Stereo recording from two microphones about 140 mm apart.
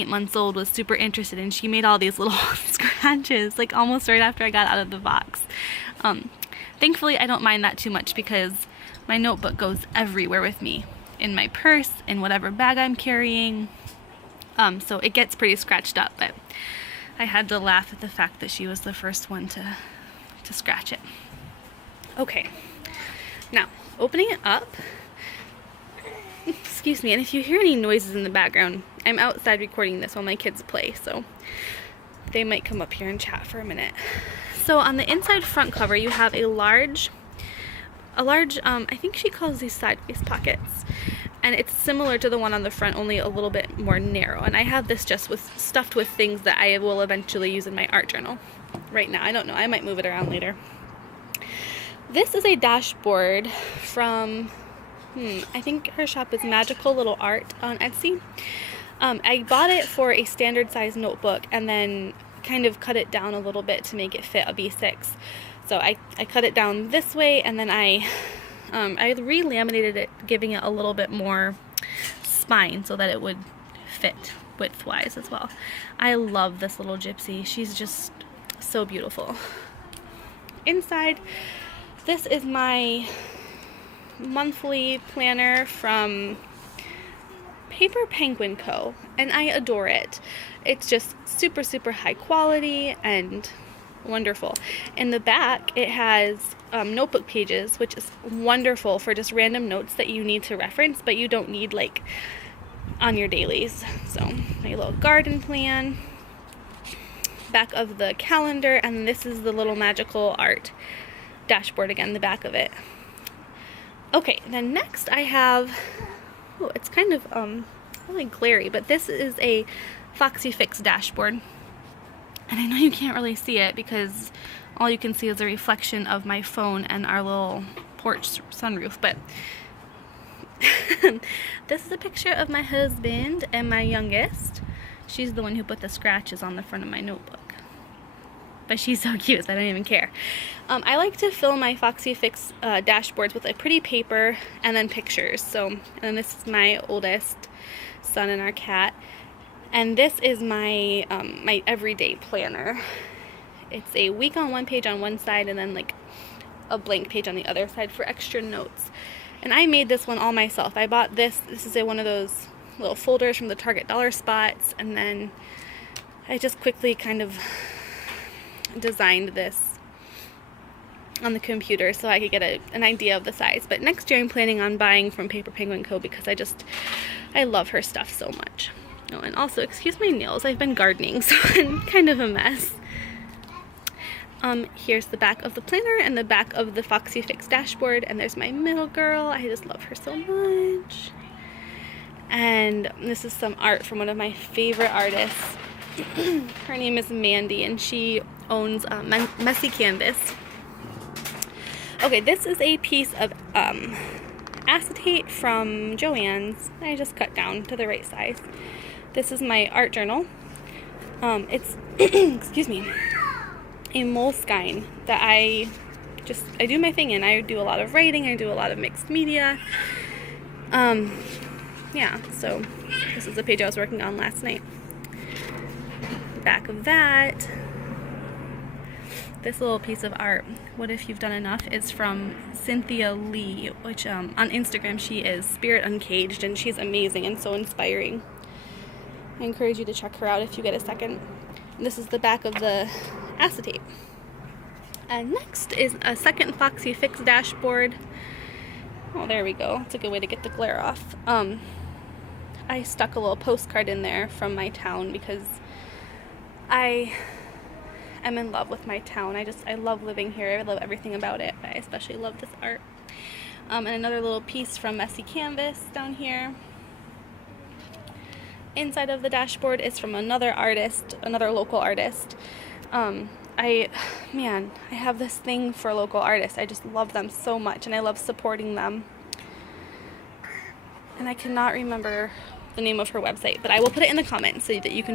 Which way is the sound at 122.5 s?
25° left (ahead or behind).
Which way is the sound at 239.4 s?
20° left (ahead or behind).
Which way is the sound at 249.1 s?
10° left (ahead or behind).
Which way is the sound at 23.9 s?
15° left (ahead or behind).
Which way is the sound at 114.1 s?
15° left (ahead or behind).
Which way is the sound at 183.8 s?
20° left (ahead or behind).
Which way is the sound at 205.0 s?
10° left (ahead or behind).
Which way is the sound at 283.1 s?
20° left (ahead or behind).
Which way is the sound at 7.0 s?
15° left (ahead or behind).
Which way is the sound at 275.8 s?
25° left (ahead or behind).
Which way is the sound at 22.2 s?
15° left (ahead or behind).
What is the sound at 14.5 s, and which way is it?
Speech, 15° left (ahead or behind).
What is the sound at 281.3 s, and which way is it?
A woman's voice, 10° left (ahead or behind).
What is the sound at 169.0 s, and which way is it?
Speech, 20° left (ahead or behind).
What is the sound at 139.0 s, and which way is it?
Speech, 20° left (ahead or behind).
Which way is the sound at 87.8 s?
10° left (ahead or behind).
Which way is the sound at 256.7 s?
10° left (ahead or behind).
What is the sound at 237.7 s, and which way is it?
Speech, 15° left (ahead or behind).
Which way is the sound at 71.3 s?
20° left (ahead or behind).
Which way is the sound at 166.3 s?
20° left (ahead or behind).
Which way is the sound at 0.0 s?
15° left (ahead or behind).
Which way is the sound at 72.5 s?
20° left (ahead or behind).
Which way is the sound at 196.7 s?
Centre (ahead or behind).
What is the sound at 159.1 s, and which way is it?
A woman's voice, 20° left (ahead or behind).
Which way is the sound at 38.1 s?
20° left (ahead or behind).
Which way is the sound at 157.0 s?
10° left (ahead or behind).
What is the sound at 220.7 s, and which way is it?
Speech, 10° left (ahead or behind).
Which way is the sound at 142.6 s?
20° left (ahead or behind).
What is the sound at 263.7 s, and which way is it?
A woman's voice, 10° left (ahead or behind).